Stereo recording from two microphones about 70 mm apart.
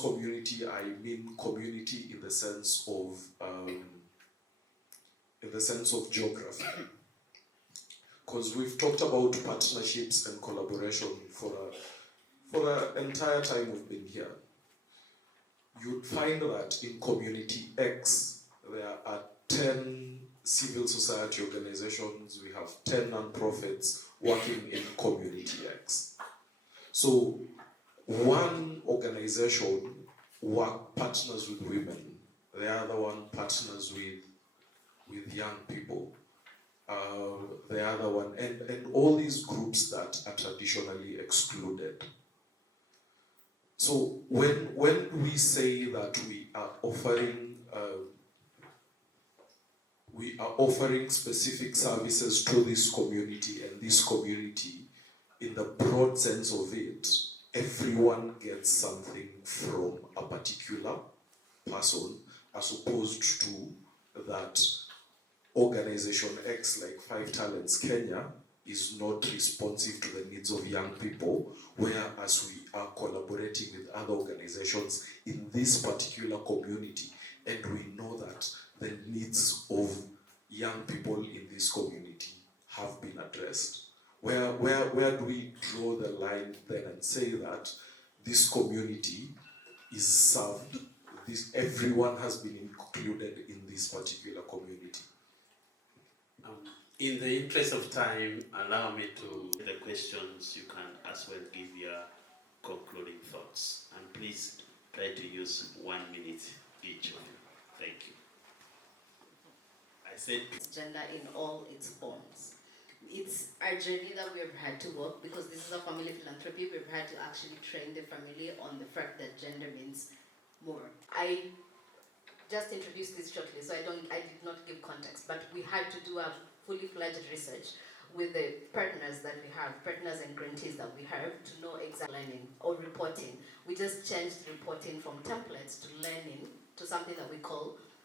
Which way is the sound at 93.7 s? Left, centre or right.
Left.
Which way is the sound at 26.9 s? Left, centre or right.
Left.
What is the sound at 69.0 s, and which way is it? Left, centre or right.
Speech, left.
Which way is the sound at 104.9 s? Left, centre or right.
Left.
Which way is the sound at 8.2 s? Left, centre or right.
Left.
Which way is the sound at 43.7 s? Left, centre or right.
Left.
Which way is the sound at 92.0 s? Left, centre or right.
Left.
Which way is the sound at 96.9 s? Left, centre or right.
Left.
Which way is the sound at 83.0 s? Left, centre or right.
Left.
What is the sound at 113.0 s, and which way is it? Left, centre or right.
Speech, left.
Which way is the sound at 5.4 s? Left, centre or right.
Left.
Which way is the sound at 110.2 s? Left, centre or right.
Left.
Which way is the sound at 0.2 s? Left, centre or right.
Left.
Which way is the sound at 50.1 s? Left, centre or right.
Left.